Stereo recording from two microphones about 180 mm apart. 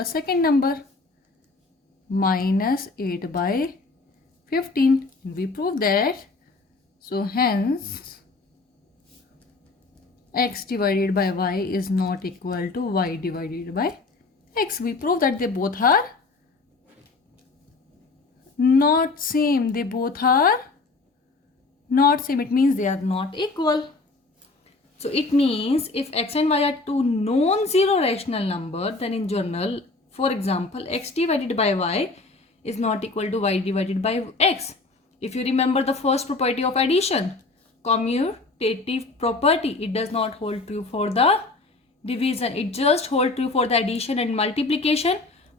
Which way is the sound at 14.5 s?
55° left (ahead or behind).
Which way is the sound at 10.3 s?
55° left (ahead or behind).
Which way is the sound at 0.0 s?
55° left (ahead or behind).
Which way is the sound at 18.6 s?
55° left (ahead or behind).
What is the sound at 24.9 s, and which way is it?
A woman's voice, 35° left (ahead or behind).